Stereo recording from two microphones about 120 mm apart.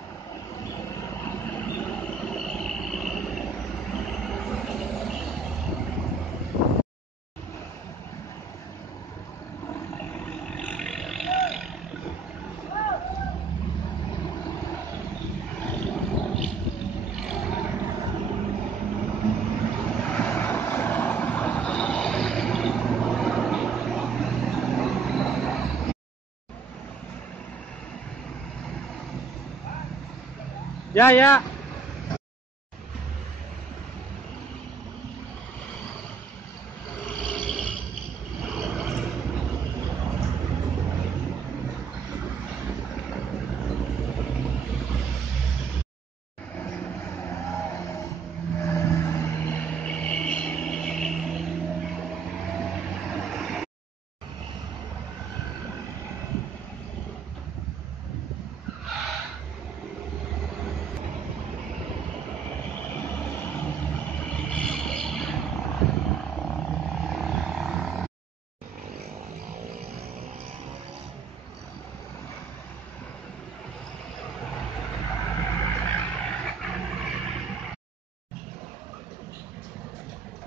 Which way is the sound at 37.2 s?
10° left (ahead or behind).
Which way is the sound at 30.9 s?
20° left (ahead or behind).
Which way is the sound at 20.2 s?
15° left (ahead or behind).